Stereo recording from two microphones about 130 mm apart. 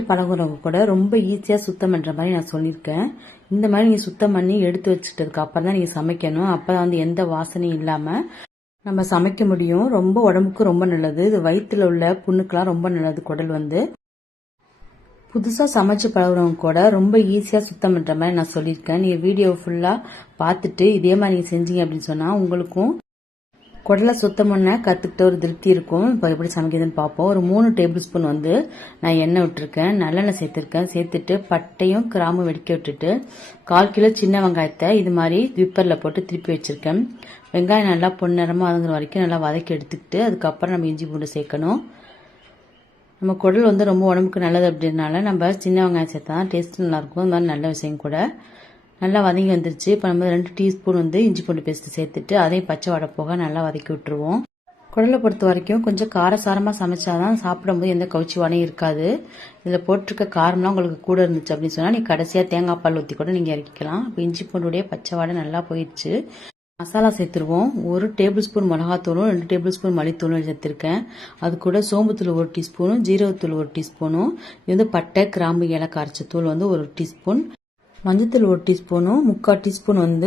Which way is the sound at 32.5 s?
10° left (ahead or behind).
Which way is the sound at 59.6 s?
10° left (ahead or behind).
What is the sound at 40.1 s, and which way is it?
A woman's voice, 10° left (ahead or behind).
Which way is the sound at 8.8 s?
25° left (ahead or behind).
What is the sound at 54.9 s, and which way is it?
A woman's voice, 15° left (ahead or behind).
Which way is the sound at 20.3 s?
15° left (ahead or behind).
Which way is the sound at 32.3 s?
Centre (ahead or behind).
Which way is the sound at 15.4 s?
20° left (ahead or behind).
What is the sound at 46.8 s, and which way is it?
A woman's voice, centre (ahead or behind).